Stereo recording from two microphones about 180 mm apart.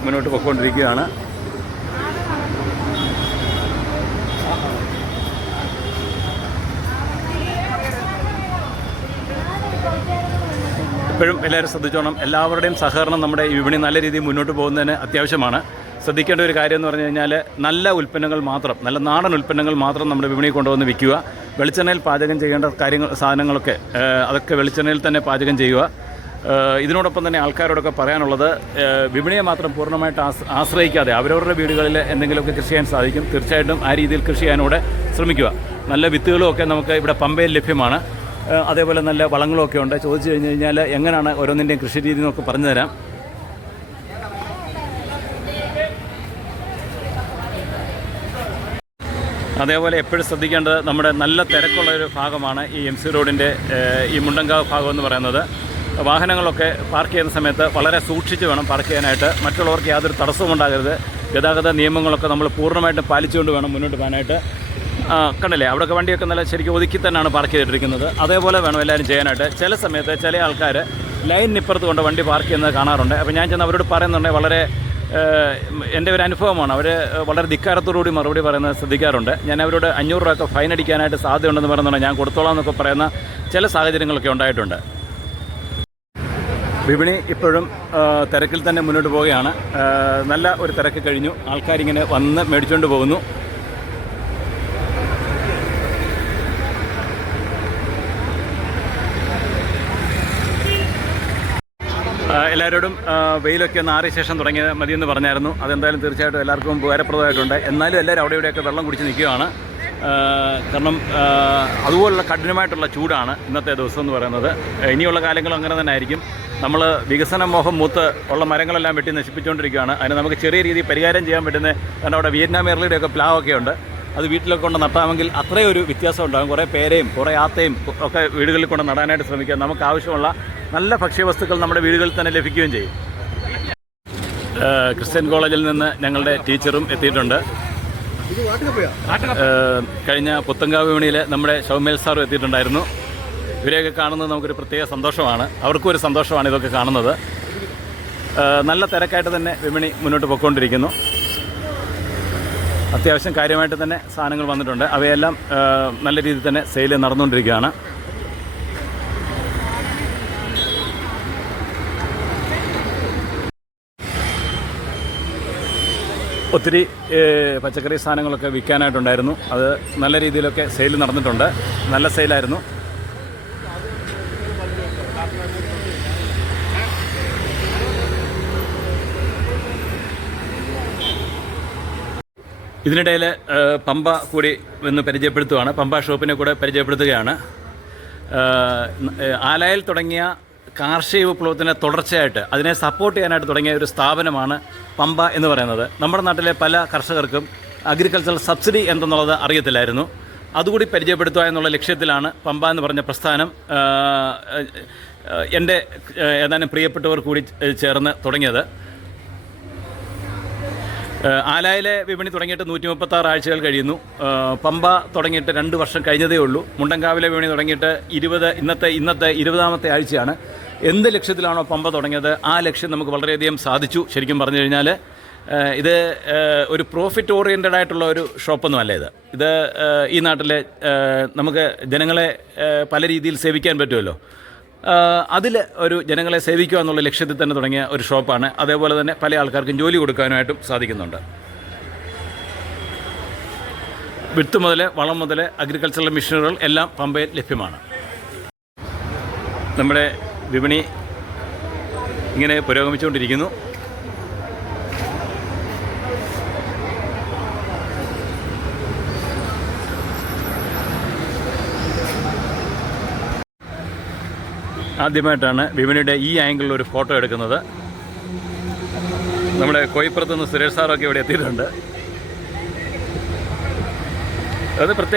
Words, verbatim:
മുന്നോട്ട് പോയിക്കൊണ്ടിരിക്കുകയാണ്. ഇപ്പോഴും എല്ലാവരും ശ്രദ്ധിച്ചോണം. എല്ലാവരുടെയും സഹകരണം നമ്മുടെ ഈ വിപണി നല്ല രീതിയിൽ മുന്നോട്ട് പോകുന്നതിന് അത്യാവശ്യമാണ്. ശ്രദ്ധിക്കേണ്ട ഒരു കാര്യം എന്ന് പറഞ്ഞു കഴിഞ്ഞാൽ നല്ല ഉൽപ്പന്നങ്ങൾ മാത്രം, നല്ല നാടൻ ഉൽപ്പന്നങ്ങൾ മാത്രം നമ്മുടെ വിപണിയിൽ കൊണ്ടുവന്ന് വിൽക്കുക. വെളിച്ചെണ്ണയിൽ പാചകം ചെയ്യേണ്ട കാര്യങ്ങൾ സാധനങ്ങളൊക്കെ അതൊക്കെ വെളിച്ചെണ്ണയിൽ തന്നെ പാചകം ചെയ്യുക. ഇതിനോടൊപ്പം തന്നെ ആൾക്കാരോടൊക്കെ പറയാനുള്ളത്, വിപണിയെ മാത്രം പൂർണ്ണമായിട്ട് ആശ്രയിക്കാതെ അവരവരുടെ വീടുകളിൽ എന്തെങ്കിലുമൊക്കെ കൃഷി ചെയ്യാൻ സാധിക്കും. തീർച്ചയായിട്ടും ആ രീതിയിൽ കൃഷി ചെയ്യാനൂടെ ശ്രമിക്കുക. നല്ല വിത്തുകളുമൊക്കെ നമുക്ക് ഇവിടെ പമ്പയിൽ ലഭ്യമാണ്. അതേപോലെ നല്ല വളങ്ങളൊക്കെ ഉണ്ട്. ചോദിച്ചു കഴിഞ്ഞ് കഴിഞ്ഞാൽ എങ്ങനെയാണ് ഓരോന്നിൻ്റെയും കൃഷി രീതി എന്നൊക്കെ പറഞ്ഞു തരാം. അതേപോലെ എപ്പോഴും ശ്രദ്ധിക്കേണ്ടത്, നമ്മുടെ നല്ല തിരക്കുള്ള ഒരു ഭാഗമാണ് ഈ എം സി റോഡിൻ്റെ ഈ മുണ്ടങ്കാവ് ഭാഗം എന്ന് പറയുന്നത്. വാഹനങ്ങളൊക്കെ പാർക്ക് ചെയ്യുന്ന സമയത്ത് വളരെ സൂക്ഷിച്ച് വേണം പാർക്ക് ചെയ്യാനായിട്ട്. മറ്റുള്ളവർക്ക് യാതൊരു തടസ്സവും ഉണ്ടാകരുത്. ഗതാഗത നിയമങ്ങളൊക്കെ നമ്മൾ പൂർണ്ണമായിട്ടും പാലിച്ചുകൊണ്ട് വേണം മുന്നോട്ട് പോകാനായിട്ട്. കണ്ടില്ലേ, അവിടെയൊക്കെ വണ്ടിയൊക്കെ നല്ല ശരിക്കും ഒതുക്കി തന്നെയാണ് പാർക്ക് ചെയ്തിട്ടിരിക്കുന്നത്. അതേപോലെ വേണം എല്ലാവരും ചെയ്യാനായിട്ട്. ചില സമയത്ത് ചില ആൾക്കാർ ലൈനിനിപ്പുറത്ത് കൊണ്ട് വണ്ടി പാർക്ക് ചെയ്യുന്നത് കാണാറുണ്ട്. അപ്പോൾ ഞാൻ ചെന്ന് അവരോട് പറയുന്നുണ്ടെങ്കിൽ വളരെ എൻ്റെ ഒരു അനുഭവമാണ്. അവർ വളരെ ധിക്കാരത്തോടുകൂടി മറുപടി പറയുന്നത് ശ്രദ്ധിക്കാറുണ്ട്. ഞാൻ അവരോട് അഞ്ഞൂറ് രൂപയൊക്കെ ഫൈൻ അടിക്കാനായിട്ട് സാധ്യതയുണ്ടെന്ന് പറയുന്നുണ്ട്. ഞാൻ കൊടുത്തോളാം എന്നൊക്കെ പറയുന്ന ചില സാഹചര്യങ്ങളൊക്കെ ഉണ്ടായിട്ടുണ്ട്. വിപണി ഇപ്പോഴും തിരക്കിൽ തന്നെ മുന്നോട്ട് പോവുകയാണ്. നല്ല ഒരു തിരക്ക് കഴിഞ്ഞു. ആൾക്കാരിങ്ങനെ വന്ന് മേടിച്ചുകൊണ്ട് പോകുന്നു. എല്ലാവരോടും വെയിലൊക്കെ ഒന്ന് ആറിയ ശേഷം തുടങ്ങിയത് മതിയെന്ന് പറഞ്ഞായിരുന്നു. അതെന്തായാലും തീർച്ചയായിട്ടും എല്ലാവർക്കും ഉപകാരപ്രദമായിട്ടുണ്ട്. എന്നാലും എല്ലാവരും അവിടെ ഇവിടെയൊക്കെ വെള്ളം കുടിച്ച് നിൽക്കുകയാണ്. കാരണം അതുപോലുള്ള കഠിനമായിട്ടുള്ള ചൂടാണ് ഇന്നത്തെ ദിവസം എന്ന് പറയുന്നത്. ഇനിയുള്ള കാലങ്ങളും അങ്ങനെ തന്നെ ആയിരിക്കും. നമ്മൾ വികസന മോഹം മൂത്ത് ഉള്ള മരങ്ങളെല്ലാം വെട്ടി നശിപ്പിച്ചുകൊണ്ടിരിക്കുകയാണ്. അതിന് നമുക്ക് ചെറിയ രീതിയിൽ പരിഹാരം ചെയ്യാൻ പറ്റുന്നത്, കാരണം അവിടെ വിയറ്റ്നാം എയർലിയുടെയൊക്കെ പ്ലാവൊക്കെ ഉണ്ട്. അത് വീട്ടിലൊക്കെ കൊണ്ട് നട്ടാമെങ്കിൽ അത്രയും ഒരു വ്യത്യാസം ഉണ്ടാകും. കുറേ പേരെയും കുറേ ആത്തയും ഒക്കെ വീടുകളിൽ കൊണ്ട് നടാനായിട്ട് ശ്രമിക്കുക. നമുക്ക് ആവശ്യമുള്ള നല്ല ഭക്ഷ്യവസ്തുക്കൾ നമ്മുടെ വീടുകളിൽ തന്നെ ലഭിക്കുകയും ചെയ്യും. ക്രിസ്ത്യൻ കോളേജിൽ നിന്ന് ഞങ്ങളുടെ ടീച്ചറും എത്തിയിട്ടുണ്ട്. കഴിഞ്ഞ പുത്തങ്കാവ് വിപണിയിൽ നമ്മുടെ ഷൗമേൽ സാറും എത്തിയിട്ടുണ്ടായിരുന്നു. ഇവരെയൊക്കെ കാണുന്നത് നമുക്കൊരു പ്രത്യേക സന്തോഷമാണ്. അവർക്കും ഒരു സന്തോഷമാണ് ഇതൊക്കെ കാണുന്നത്. നല്ല തിരക്കായിട്ട് തന്നെ വിപണി മുന്നോട്ട് പോയിക്കൊണ്ടിരിക്കുന്നു. അത്യാവശ്യം കാര്യമായിട്ട് തന്നെ സാധനങ്ങൾ വന്നിട്ടുണ്ട്. അവയെല്ലാം നല്ല രീതിയിൽ തന്നെ സെയിൽ നടന്നുകൊണ്ടിരിക്കുകയാണ്. ഒത്തിരി പച്ചക്കറി സാധനങ്ങളൊക്കെ വിൽക്കാനായിട്ടുണ്ടായിരുന്നു. അത് നല്ല രീതിയിലൊക്കെ സെയിൽ നടന്നിട്ടുണ്ട്. നല്ല സെയിലായിരുന്നു. ഇതിനിടയിൽ പമ്പ കൂടി ഒന്ന് പരിചയപ്പെടുത്തുകയാണ്. പമ്പ ഷോപ്പിനെ കൂടെ പരിചയപ്പെടുത്തുകയാണ്. ആലയിൽ തുടങ്ങിയ കാർഷിക വിപ്ലവത്തിന് തുടർച്ചയായിട്ട് അതിനെ സപ്പോർട്ട് ചെയ്യാനായിട്ട് തുടങ്ങിയ ഒരു സ്ഥാപനമാണ് പമ്പ എന്ന് പറയുന്നത്. നമ്മുടെ നാട്ടിലെ പല കർഷകർക്കും അഗ്രികൾച്ചറൽ സബ്സിഡി എന്തെന്നുള്ളത് അറിയത്തില്ലായിരുന്നു. അതുകൂടി പരിചയപ്പെടുത്തുക എന്നുള്ള ലക്ഷ്യത്തിലാണ് പമ്പ എന്ന് പറഞ്ഞ പ്രസ്ഥാനം എൻ്റെ ഏതാനും പ്രിയപ്പെട്ടവർ കൂടി ചേർന്ന് തുടങ്ങിയത്. ആലായിലെ വിപണി തുടങ്ങിയിട്ട് നൂറ്റി മുപ്പത്താറ് ആഴ്ചകൾ കഴിയുന്നു. പമ്പ തുടങ്ങിയിട്ട് രണ്ട് വർഷം കഴിഞ്ഞതേ ഉള്ളൂ. മുണ്ടങ്കാവിലെ വിപണി തുടങ്ങിയിട്ട് ഇരുപത് ഇന്നത്തെ ഇന്നത്തെ ഇരുപതാമത്തെ ആഴ്ചയാണ്. എന്ത് ലക്ഷ്യത്തിലാണോ പമ്പ തുടങ്ങിയത് ആ ലക്ഷ്യം നമുക്ക് വളരെയധികം സാധിച്ചു. ശരിക്കും പറഞ്ഞു കഴിഞ്ഞാൽ ഇത് ഒരു പ്രോഫിറ്റ് ഓറിയൻറ്റഡ് ആയിട്ടുള്ള ഒരു ഷോപ്പൊന്നുമല്ല. ഇത് ഇത് ഈ നാട്ടിലെ നമുക്ക് ജനങ്ങളെ പല രീതിയിൽ സേവിക്കാൻ പറ്റുമല്ലോ. അതിൽ ഒരു ജനങ്ങളെ സേവിക്കുക എന്നുള്ള ലക്ഷ്യത്തിൽ തന്നെ തുടങ്ങിയ ഒരു ഷോപ്പാണ്. അതേപോലെ തന്നെ പല ആൾക്കാർക്കും ജോലി കൊടുക്കാനായിട്ടും സാധിക്കുന്നുണ്ട്. വിത്ത് മുതൽ വളം മുതൽ അഗ്രികൾച്ചറൽ മെഷീനറികൾ എല്ലാം പമ്പയിൽ ലഭ്യമാണ്. നമ്മുടെ വിപണി ഇങ്ങനെ പുരോഗമിച്ചുകൊണ്ടിരിക്കുന്നു. ആദ്യമായിട്ടാണ് വിപണിയുടെ ഈ ആംഗിളിൽ ഒരു ഫോട്ടോ എടുക്കുന്നത്. നമ്മുടെ കോയിപ്പുറത്തുനിന്ന് സുരേഷ് സാറൊക്കെ ഇവിടെ എത്തിയിട്ടുണ്ട്. അത് പ്രത്യേക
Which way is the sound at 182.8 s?
Centre (ahead or behind).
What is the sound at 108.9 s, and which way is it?
Speech, 25° left (ahead or behind).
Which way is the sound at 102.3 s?
5° left (ahead or behind).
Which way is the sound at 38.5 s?
15° left (ahead or behind).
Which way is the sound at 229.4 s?
Centre (ahead or behind).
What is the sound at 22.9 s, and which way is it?
A man's voice, 15° left (ahead or behind).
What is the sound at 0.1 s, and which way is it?
A man's voice, 15° left (ahead or behind).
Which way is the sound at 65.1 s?
Centre (ahead or behind).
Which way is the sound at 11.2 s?
10° left (ahead or behind).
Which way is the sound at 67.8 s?
25° left (ahead or behind).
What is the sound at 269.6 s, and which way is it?
Speech, 5° left (ahead or behind).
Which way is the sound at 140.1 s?
5° left (ahead or behind).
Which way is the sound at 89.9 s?
15° left (ahead or behind).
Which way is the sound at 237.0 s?
5° left (ahead or behind).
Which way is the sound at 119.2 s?
10° left (ahead or behind).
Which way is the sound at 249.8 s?
5° left (ahead or behind).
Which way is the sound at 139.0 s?
5° left (ahead or behind).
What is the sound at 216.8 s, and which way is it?
A man's voice, 5° right (ahead or behind).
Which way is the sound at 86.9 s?
20° left (ahead or behind).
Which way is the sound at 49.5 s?
Centre (ahead or behind).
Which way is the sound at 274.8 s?
Centre (ahead or behind).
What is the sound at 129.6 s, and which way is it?
Speech, 5° right (ahead or behind).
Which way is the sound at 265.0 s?
10° left (ahead or behind).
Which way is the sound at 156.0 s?
Centre (ahead or behind).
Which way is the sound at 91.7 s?
35° left (ahead or behind).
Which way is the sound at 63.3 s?
35° left (ahead or behind).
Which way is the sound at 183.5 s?
Centre (ahead or behind).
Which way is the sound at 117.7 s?
5° left (ahead or behind).